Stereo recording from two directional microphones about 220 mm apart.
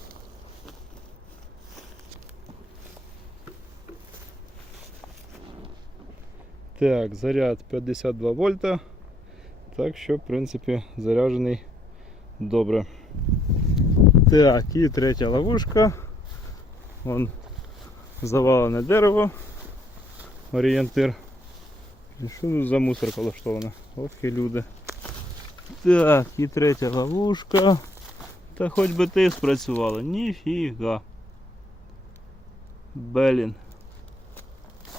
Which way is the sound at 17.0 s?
15° left (ahead or behind).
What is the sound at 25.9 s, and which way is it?
Speech, 10° left (ahead or behind).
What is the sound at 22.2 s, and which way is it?
Speech, 15° left (ahead or behind).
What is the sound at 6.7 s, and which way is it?
Speech, 5° right (ahead or behind).